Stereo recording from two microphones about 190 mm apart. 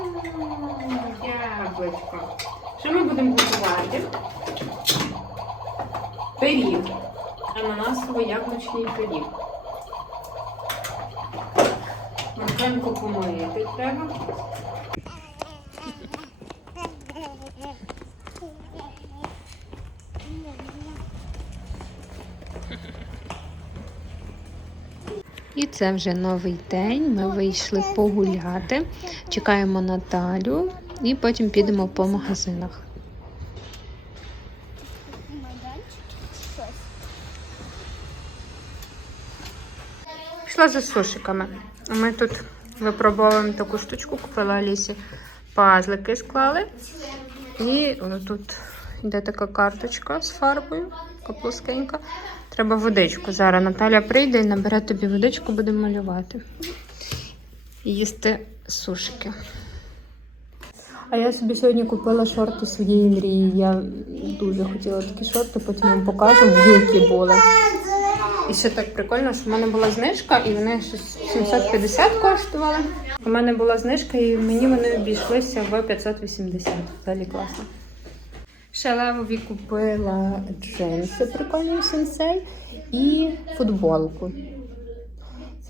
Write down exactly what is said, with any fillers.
Яблочко. Що ми будемо готувати? Пиріг. Ананасово-яблучний пиріг. Морквинку помити треба. І це вже новий день, ми вийшли погуляти, чекаємо Наталю і потім підемо по магазинах. Пішла за сушиками. Ми тут випробовуємо таку штучку, купила Алісі, пазлики склали. І тут йде така карточка з фарбою, така плоскенька. Треба водичку. Зараз Наталя прийде і набере тобі водичку, будемо малювати. І їсти сушики. А я собі сьогодні купила шорти своєї мрії. Я дуже хотіла такі шорти, потім вам покажу, які були. І ще так прикольно, що в мене була знижка, і вони щось сімсот п'ятдесят коштували. У мене була знижка, і мені вони обійшлися в п'ятсот вісімдесят. Взагалі класно. Ще Левові купила джинси прикольні сенсей і футболку.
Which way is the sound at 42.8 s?
10° left (ahead or behind).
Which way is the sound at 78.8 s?
5° left (ahead or behind).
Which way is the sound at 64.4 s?
15° left (ahead or behind).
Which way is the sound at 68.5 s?
15° left (ahead or behind).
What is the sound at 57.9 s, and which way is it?
A woman's voice, 35° left (ahead or behind).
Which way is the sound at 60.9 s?
10° left (ahead or behind).